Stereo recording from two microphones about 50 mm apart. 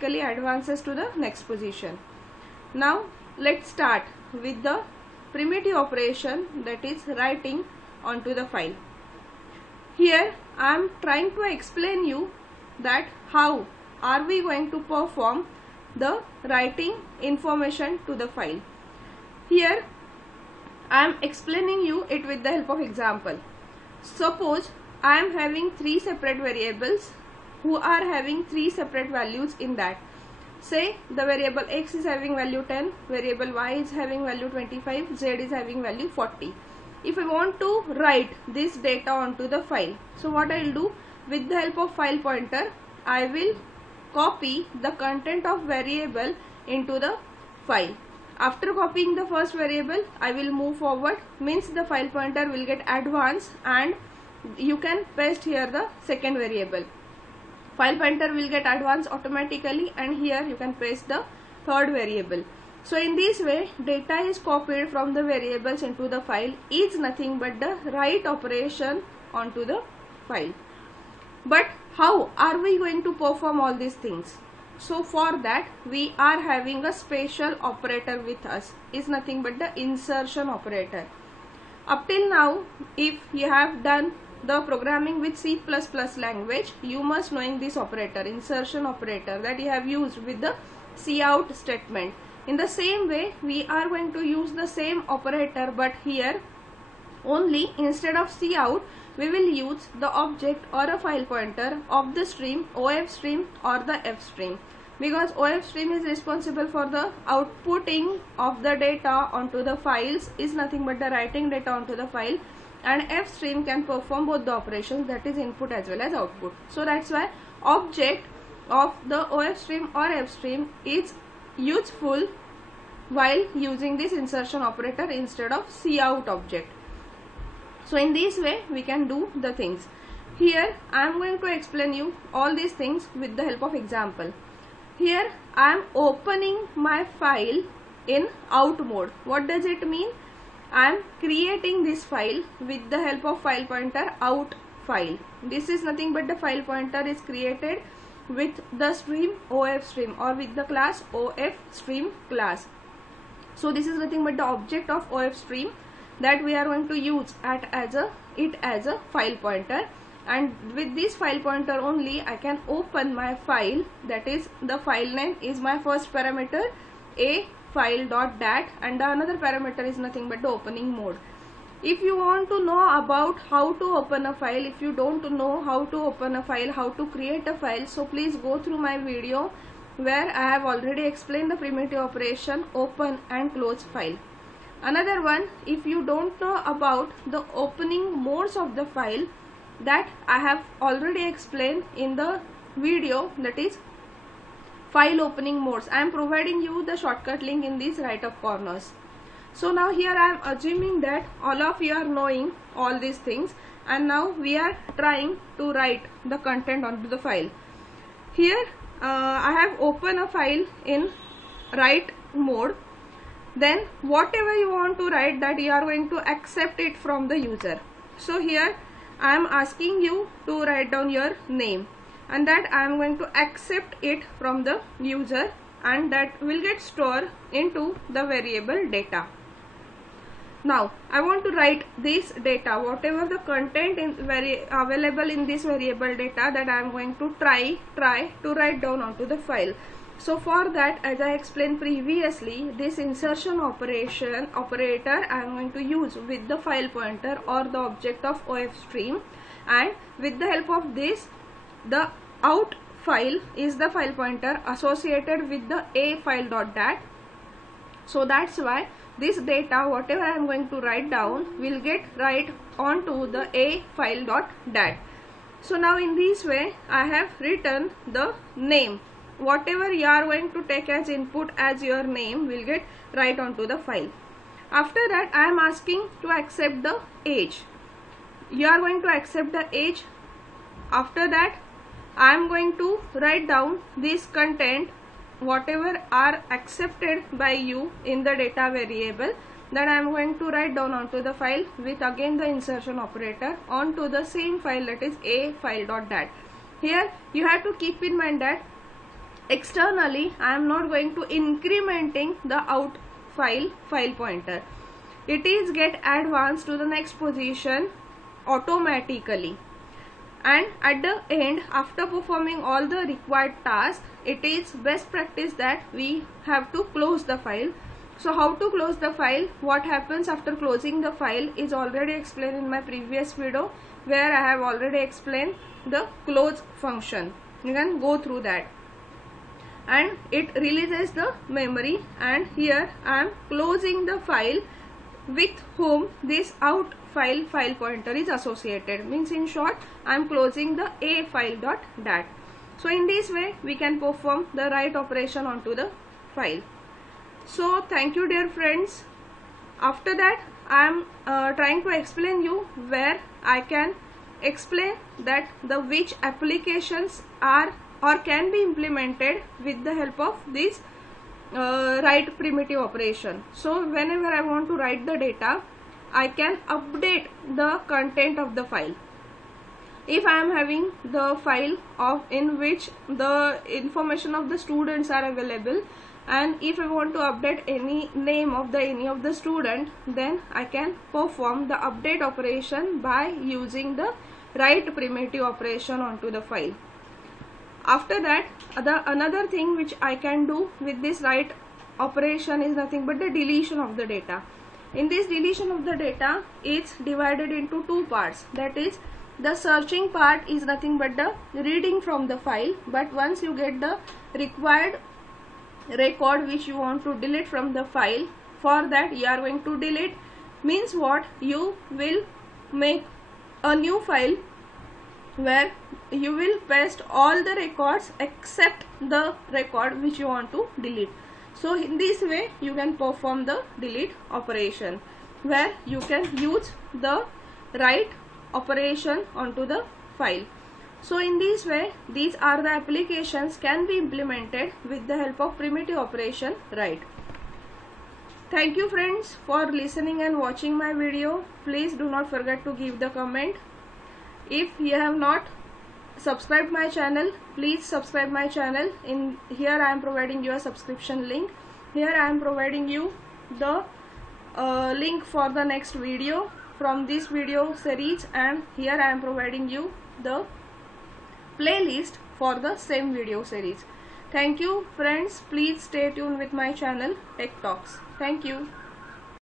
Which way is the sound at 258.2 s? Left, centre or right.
Centre.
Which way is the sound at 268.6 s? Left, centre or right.
Right.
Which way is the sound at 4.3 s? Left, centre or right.
Right.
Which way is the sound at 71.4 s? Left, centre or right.
Centre.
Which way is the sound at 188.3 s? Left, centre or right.
Centre.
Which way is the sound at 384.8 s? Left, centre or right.
Centre.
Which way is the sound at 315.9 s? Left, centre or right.
Centre.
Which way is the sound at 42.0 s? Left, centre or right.
Centre.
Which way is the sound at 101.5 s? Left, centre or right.
Right.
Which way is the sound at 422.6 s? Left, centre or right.
Centre.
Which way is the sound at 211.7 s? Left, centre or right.
Centre.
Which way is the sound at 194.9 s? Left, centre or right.
Centre.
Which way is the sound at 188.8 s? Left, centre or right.
Centre.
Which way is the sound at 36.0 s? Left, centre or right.
Centre.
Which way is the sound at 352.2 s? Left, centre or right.
Centre.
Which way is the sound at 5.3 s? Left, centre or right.
Centre.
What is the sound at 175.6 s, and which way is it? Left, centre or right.
A woman's voice, centre.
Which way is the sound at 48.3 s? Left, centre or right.
Centre.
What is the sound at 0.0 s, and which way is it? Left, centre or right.
A woman's voice, centre.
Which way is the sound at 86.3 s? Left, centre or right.
Right.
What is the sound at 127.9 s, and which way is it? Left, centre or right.
A woman's voice, centre.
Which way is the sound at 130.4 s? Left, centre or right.
Centre.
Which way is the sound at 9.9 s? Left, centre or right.
Centre.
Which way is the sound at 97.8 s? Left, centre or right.
Centre.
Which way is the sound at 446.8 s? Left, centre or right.
Centre.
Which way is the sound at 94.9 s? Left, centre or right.
Right.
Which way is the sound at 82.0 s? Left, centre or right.
Centre.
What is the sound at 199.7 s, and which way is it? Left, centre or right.
A woman's voice, centre.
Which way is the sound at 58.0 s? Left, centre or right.
Centre.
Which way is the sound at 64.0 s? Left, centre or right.
Centre.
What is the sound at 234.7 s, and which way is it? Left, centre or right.
A man's voice, centre.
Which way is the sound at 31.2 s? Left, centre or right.
Centre.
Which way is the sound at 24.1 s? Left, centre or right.
Centre.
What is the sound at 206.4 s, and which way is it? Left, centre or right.
A woman's voice, centre.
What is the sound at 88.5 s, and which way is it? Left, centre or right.
A woman's voice, centre.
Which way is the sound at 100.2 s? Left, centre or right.
Centre.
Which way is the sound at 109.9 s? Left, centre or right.
Centre.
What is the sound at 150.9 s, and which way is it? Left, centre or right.
A woman's voice, centre.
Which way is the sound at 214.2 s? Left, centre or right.
Centre.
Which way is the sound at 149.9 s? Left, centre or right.
Right.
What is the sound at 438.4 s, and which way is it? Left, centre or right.
A woman's voice, centre.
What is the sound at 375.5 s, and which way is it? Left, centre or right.
A woman's voice, centre.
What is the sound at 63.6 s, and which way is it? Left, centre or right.
A woman's voice, right.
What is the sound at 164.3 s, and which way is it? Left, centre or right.
A woman's voice, centre.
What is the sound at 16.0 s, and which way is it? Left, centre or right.
A woman's voice, centre.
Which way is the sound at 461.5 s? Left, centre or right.
Centre.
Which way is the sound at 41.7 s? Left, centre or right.
Right.